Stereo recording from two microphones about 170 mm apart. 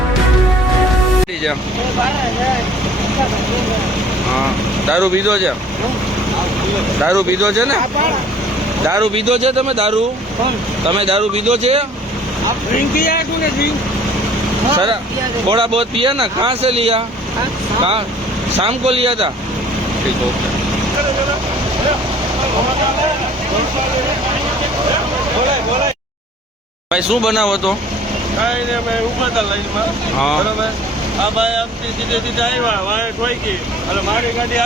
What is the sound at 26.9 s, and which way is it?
Speech, centre (ahead or behind).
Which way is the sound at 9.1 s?
40° right (ahead or behind).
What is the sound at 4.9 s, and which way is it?
Speech, 10° right (ahead or behind).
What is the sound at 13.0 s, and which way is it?
Speech, 60° left (ahead or behind).